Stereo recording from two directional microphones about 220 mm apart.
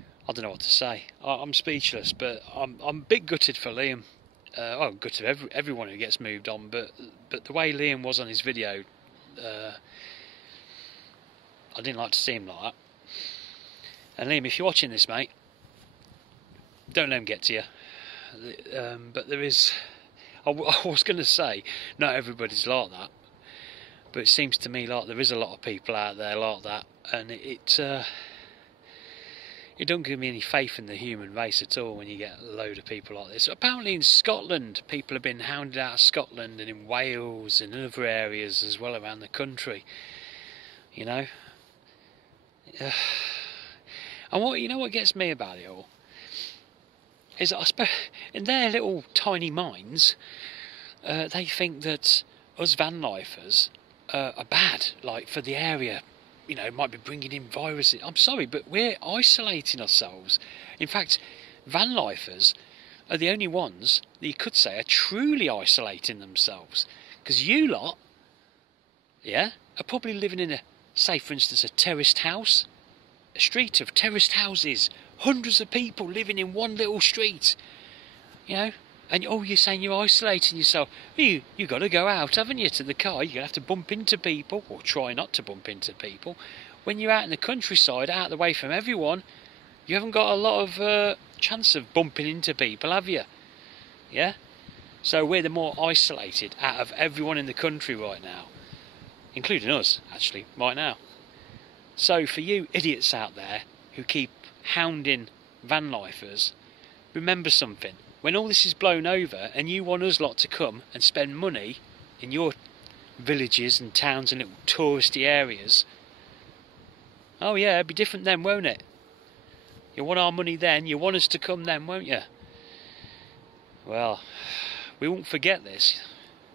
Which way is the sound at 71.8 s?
5° right (ahead or behind).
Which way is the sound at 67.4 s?
5° right (ahead or behind).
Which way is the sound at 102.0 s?
Centre (ahead or behind).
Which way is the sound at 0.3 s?
5° right (ahead or behind).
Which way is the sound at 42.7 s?
Centre (ahead or behind).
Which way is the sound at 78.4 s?
Centre (ahead or behind).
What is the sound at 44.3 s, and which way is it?
Speech, 5° right (ahead or behind).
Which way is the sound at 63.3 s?
Centre (ahead or behind).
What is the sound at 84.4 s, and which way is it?
Speech, centre (ahead or behind).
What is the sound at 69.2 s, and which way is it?
Speech, centre (ahead or behind).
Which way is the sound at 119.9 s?
5° right (ahead or behind).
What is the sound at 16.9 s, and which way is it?
Speech, centre (ahead or behind).